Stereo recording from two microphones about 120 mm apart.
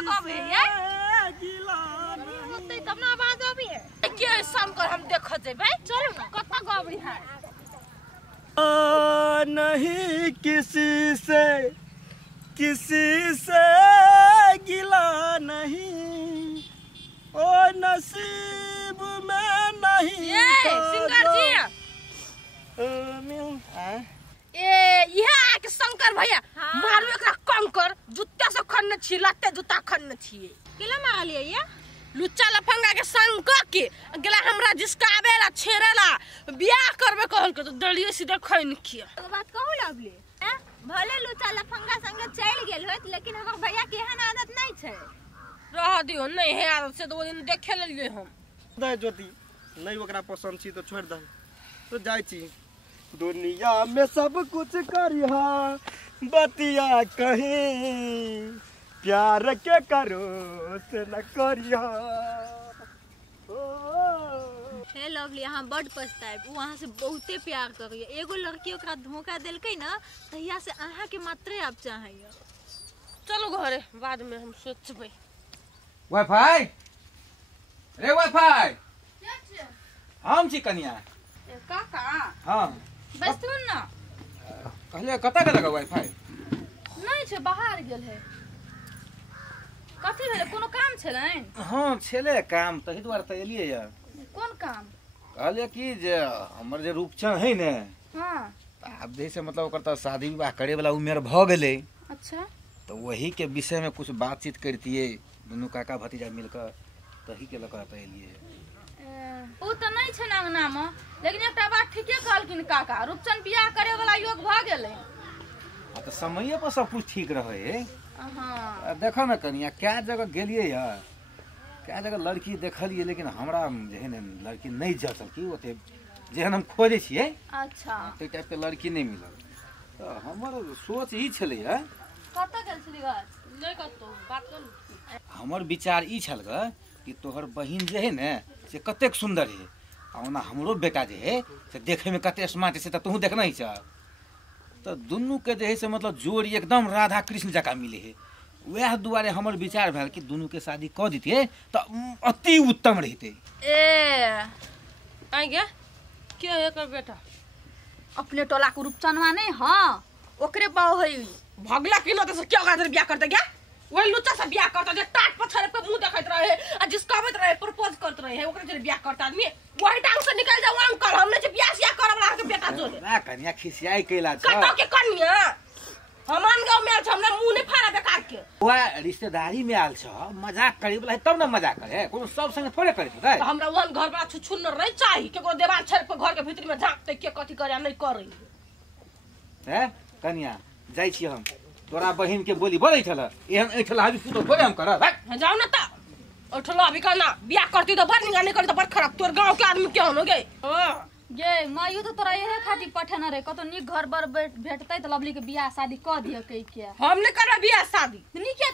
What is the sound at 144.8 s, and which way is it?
A man's voice, 5° left (ahead or behind).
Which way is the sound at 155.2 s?
5° right (ahead or behind).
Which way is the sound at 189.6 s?
10° left (ahead or behind).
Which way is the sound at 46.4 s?
10° left (ahead or behind).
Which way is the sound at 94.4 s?
5° right (ahead or behind).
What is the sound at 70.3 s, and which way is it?
Speech, 5° left (ahead or behind).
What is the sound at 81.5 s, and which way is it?
A woman's voice, 10° right (ahead or behind).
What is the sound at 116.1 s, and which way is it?
Speech, 10° left (ahead or behind).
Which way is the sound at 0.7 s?
25° right (ahead or behind).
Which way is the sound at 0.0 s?
5° left (ahead or behind).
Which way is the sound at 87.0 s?
10° right (ahead or behind).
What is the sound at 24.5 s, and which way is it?
A woman's voice, 5° left (ahead or behind).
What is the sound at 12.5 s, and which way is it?
Male singing, centre (ahead or behind).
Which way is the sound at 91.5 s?
5° left (ahead or behind).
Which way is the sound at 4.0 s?
5° left (ahead or behind).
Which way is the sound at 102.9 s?
Centre (ahead or behind).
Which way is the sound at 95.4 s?
15° left (ahead or behind).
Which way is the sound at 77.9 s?
Centre (ahead or behind).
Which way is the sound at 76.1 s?
20° left (ahead or behind).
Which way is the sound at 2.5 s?
5° right (ahead or behind).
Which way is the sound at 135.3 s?
Centre (ahead or behind).